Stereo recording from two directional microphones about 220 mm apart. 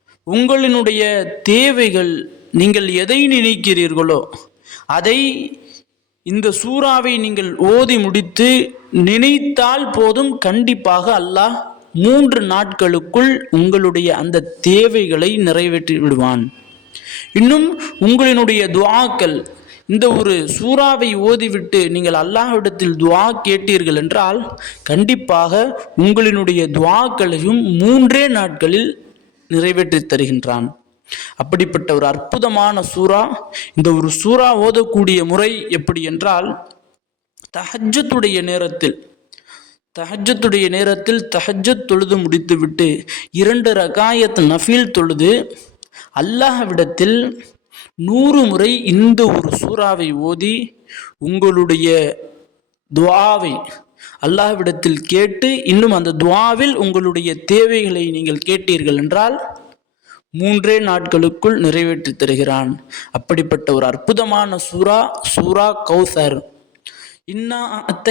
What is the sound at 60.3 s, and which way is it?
A man's voice, 45° left (ahead or behind).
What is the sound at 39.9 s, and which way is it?
A man's voice, 40° left (ahead or behind).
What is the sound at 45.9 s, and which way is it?
A man's voice, 40° left (ahead or behind).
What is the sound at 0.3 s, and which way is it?
A man's voice, 40° left (ahead or behind).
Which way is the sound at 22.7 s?
40° left (ahead or behind).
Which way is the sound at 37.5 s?
35° left (ahead or behind).